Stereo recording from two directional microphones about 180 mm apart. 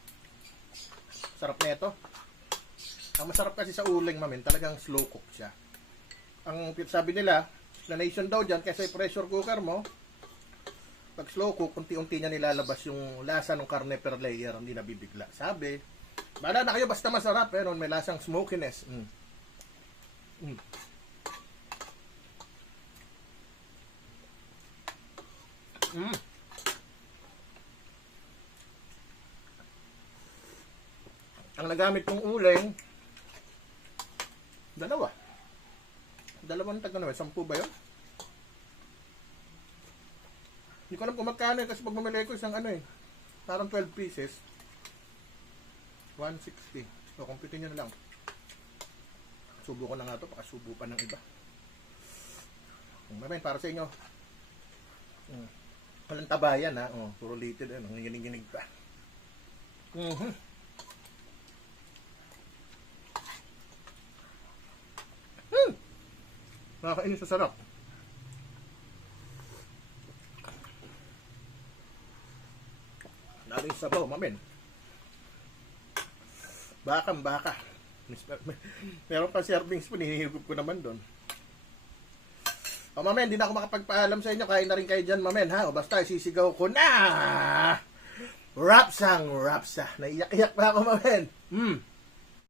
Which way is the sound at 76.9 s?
10° left (ahead or behind).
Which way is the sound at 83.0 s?
15° left (ahead or behind).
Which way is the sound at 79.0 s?
10° left (ahead or behind).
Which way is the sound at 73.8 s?
15° left (ahead or behind).